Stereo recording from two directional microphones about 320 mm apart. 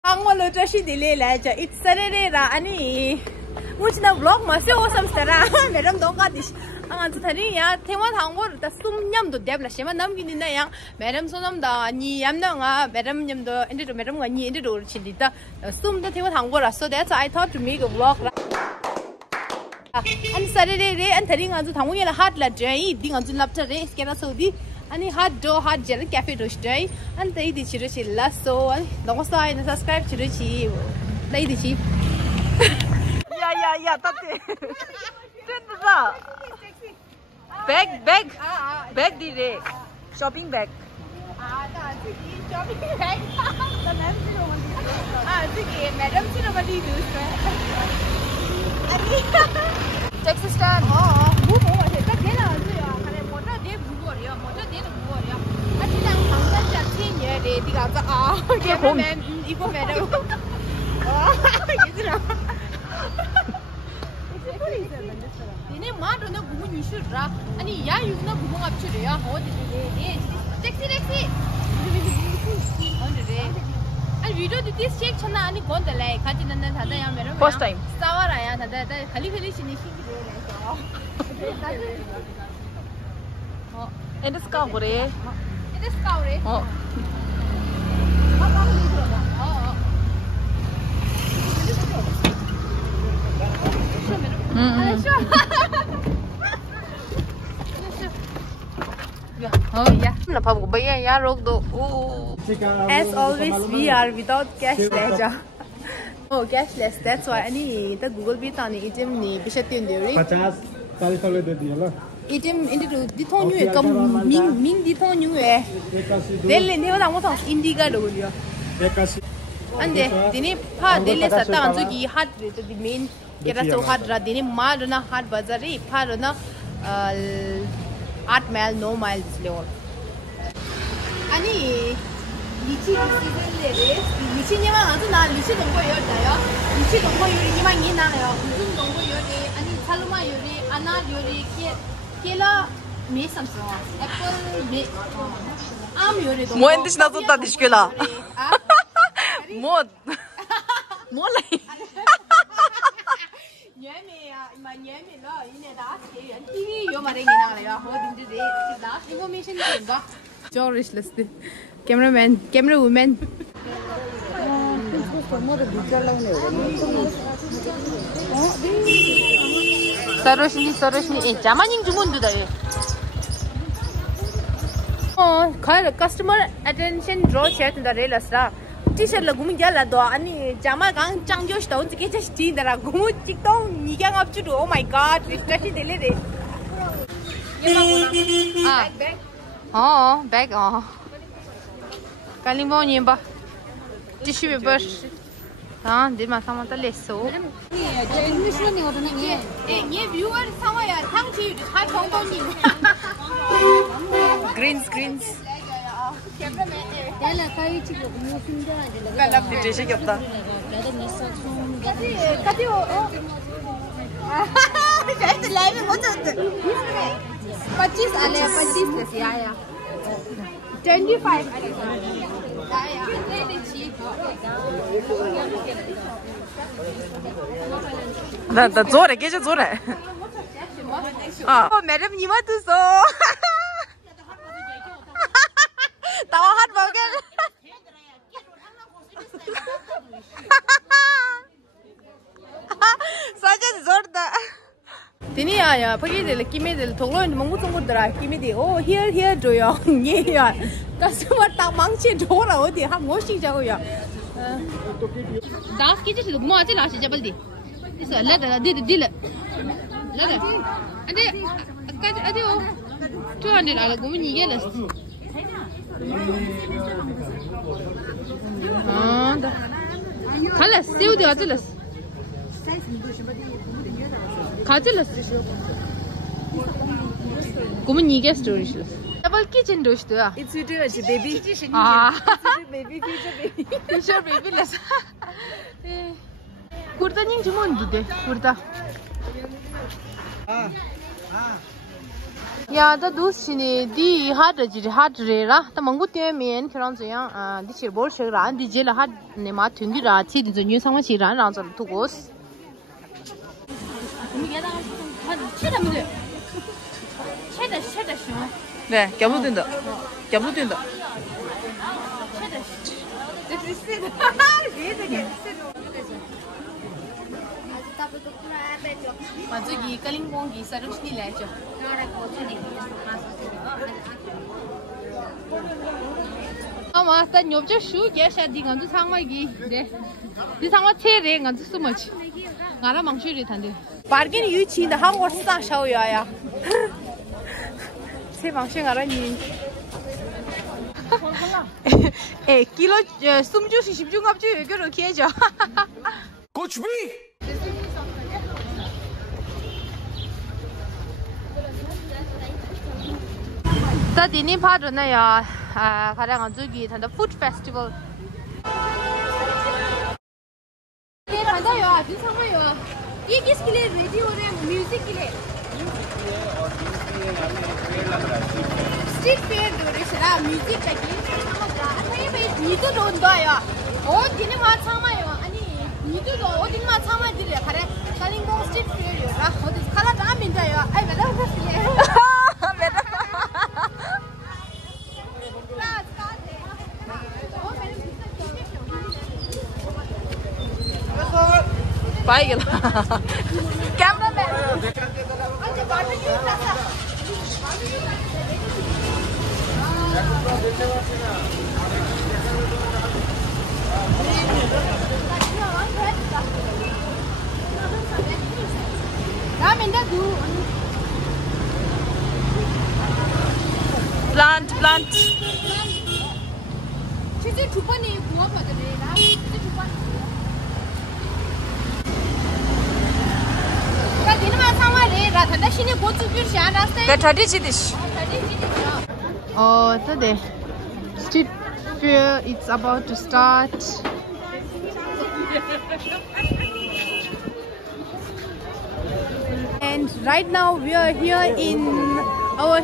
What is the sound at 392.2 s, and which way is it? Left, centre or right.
Speech, centre.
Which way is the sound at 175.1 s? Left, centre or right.
Centre.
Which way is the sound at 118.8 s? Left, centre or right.
Left.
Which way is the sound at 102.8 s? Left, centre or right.
Centre.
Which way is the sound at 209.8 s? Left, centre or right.
Centre.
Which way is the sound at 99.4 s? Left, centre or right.
Centre.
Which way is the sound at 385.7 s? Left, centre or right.
Centre.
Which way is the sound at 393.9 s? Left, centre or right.
Centre.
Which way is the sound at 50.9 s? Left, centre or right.
Right.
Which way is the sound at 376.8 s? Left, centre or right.
Centre.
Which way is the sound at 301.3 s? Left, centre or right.
Centre.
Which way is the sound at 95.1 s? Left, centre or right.
Centre.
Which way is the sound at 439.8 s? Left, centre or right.
Centre.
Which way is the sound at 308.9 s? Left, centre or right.
Centre.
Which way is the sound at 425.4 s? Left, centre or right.
Centre.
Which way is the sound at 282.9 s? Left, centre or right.
Left.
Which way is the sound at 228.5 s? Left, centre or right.
Centre.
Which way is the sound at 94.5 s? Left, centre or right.
Centre.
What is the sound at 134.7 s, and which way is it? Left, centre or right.
A woman's voice, centre.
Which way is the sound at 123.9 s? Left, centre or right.
Centre.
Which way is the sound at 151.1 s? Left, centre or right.
Centre.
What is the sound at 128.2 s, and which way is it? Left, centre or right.
A woman's voice, centre.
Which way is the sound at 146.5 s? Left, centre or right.
Centre.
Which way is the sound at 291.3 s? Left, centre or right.
Right.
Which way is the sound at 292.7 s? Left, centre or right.
Centre.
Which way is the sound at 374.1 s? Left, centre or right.
Centre.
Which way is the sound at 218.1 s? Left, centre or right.
Centre.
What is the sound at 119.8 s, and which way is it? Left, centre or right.
A woman's voice, centre.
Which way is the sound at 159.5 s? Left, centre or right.
Centre.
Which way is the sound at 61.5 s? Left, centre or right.
Centre.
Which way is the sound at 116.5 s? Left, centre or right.
Centre.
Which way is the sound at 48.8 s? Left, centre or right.
Centre.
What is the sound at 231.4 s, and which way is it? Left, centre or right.
Speech, centre.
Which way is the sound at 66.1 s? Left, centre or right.
Centre.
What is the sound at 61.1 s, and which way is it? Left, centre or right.
Speech, right.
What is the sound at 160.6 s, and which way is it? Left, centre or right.
Speech, left.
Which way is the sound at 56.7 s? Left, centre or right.
Centre.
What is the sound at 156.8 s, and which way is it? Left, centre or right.
Speech, centre.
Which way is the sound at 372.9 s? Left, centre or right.
Centre.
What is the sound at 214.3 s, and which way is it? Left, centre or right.
Speech, centre.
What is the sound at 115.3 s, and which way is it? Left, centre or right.
A woman's voice, centre.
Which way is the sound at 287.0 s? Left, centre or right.
Centre.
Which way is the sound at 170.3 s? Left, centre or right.
Centre.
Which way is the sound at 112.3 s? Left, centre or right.
Centre.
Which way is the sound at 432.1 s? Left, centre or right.
Centre.